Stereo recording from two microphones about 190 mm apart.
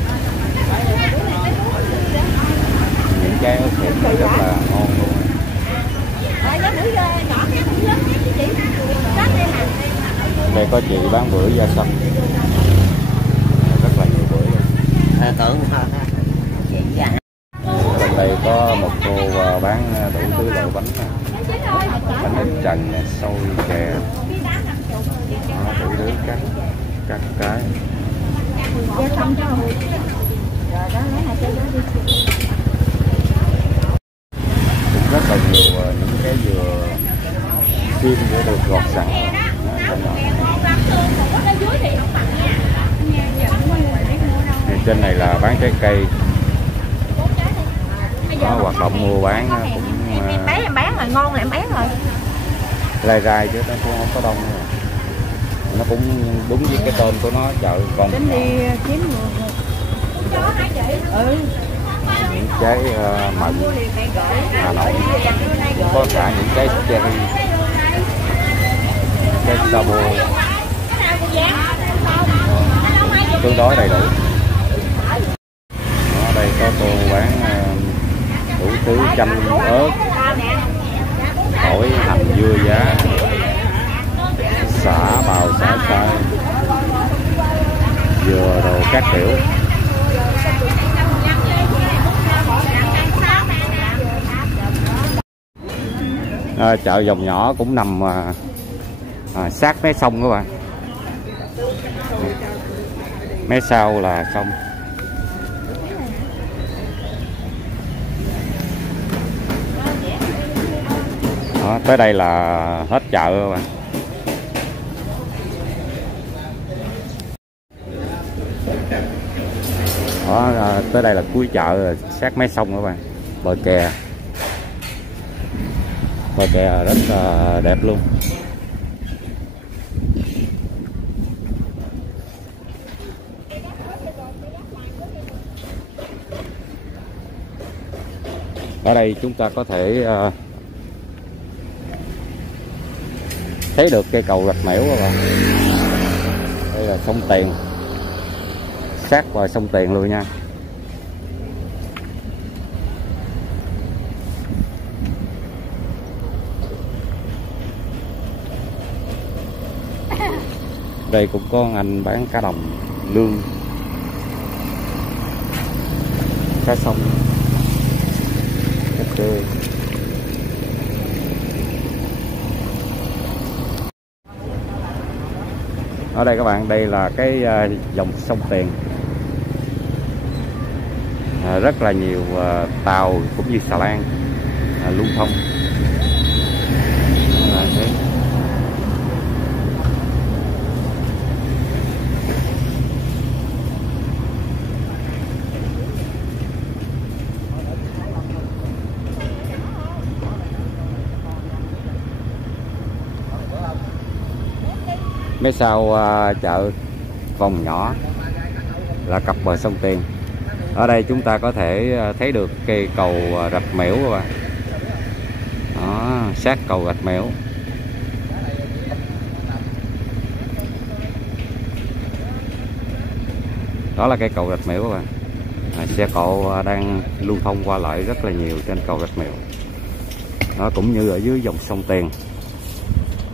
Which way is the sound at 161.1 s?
30° left (ahead or behind).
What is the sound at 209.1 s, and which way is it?
Speech, 15° left (ahead or behind).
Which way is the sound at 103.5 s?
Centre (ahead or behind).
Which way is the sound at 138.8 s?
40° left (ahead or behind).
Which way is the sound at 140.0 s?
20° left (ahead or behind).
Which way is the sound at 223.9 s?
5° left (ahead or behind).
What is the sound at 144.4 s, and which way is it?
Speech, 40° left (ahead or behind).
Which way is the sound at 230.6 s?
15° left (ahead or behind).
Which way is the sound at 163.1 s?
5° left (ahead or behind).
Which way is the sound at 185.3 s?
65° left (ahead or behind).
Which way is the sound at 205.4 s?
25° left (ahead or behind).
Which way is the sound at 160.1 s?
10° left (ahead or behind).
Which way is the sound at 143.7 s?
20° left (ahead or behind).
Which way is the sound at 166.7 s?
15° left (ahead or behind).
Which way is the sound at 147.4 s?
25° right (ahead or behind).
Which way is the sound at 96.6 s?
20° left (ahead or behind).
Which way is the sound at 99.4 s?
15° left (ahead or behind).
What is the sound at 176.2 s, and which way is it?
Speech, 20° left (ahead or behind).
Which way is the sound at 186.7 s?
50° left (ahead or behind).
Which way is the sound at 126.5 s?
35° left (ahead or behind).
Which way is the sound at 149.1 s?
20° left (ahead or behind).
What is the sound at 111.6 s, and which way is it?
Speech, 5° left (ahead or behind).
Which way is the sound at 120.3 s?
15° left (ahead or behind).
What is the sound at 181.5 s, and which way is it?
Speech, centre (ahead or behind).